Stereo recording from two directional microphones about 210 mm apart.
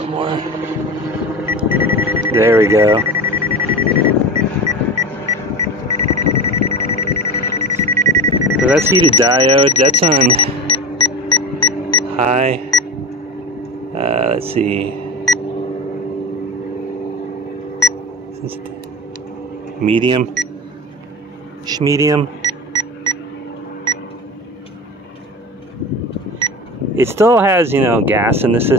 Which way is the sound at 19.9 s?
25° right (ahead or behind).